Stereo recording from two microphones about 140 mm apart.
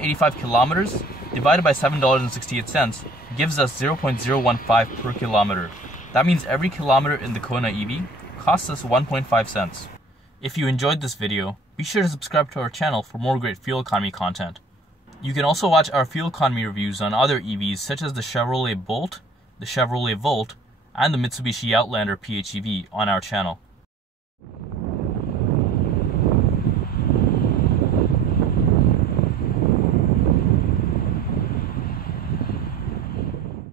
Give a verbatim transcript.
eighty-five kilometers divided by seven dollars and sixty-eight cents gives us zero point zero one five per kilometer. That means every kilometer in the Kona E V costs us one point five cents. If you enjoyed this video, be sure to subscribe to our channel for more great fuel economy content. You can also watch our fuel economy reviews on other E Vs such as the Chevrolet Bolt, the Chevrolet Volt, and the Mitsubishi Outlander P H E V on our channel.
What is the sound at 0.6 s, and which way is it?
Speech, 5° left (ahead or behind).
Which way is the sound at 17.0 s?
Centre (ahead or behind).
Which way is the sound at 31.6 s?
90° left.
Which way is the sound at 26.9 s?
90° left.